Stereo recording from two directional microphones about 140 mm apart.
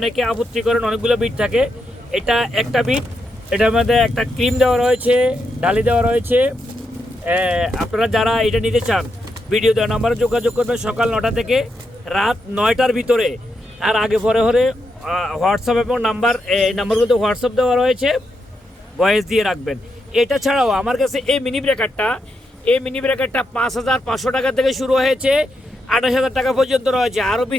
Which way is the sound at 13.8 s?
Centre (ahead or behind).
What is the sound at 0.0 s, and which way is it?
Speech, centre (ahead or behind).